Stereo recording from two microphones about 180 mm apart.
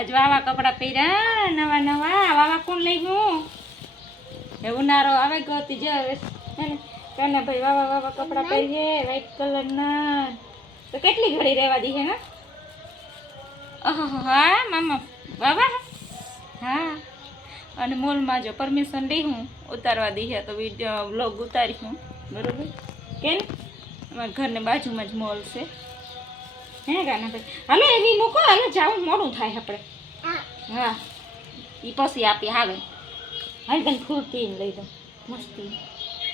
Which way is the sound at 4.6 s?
10° left (ahead or behind).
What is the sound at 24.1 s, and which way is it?
A woman's voice, 5° right (ahead or behind).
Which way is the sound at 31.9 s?
10° right (ahead or behind).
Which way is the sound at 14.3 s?
Centre (ahead or behind).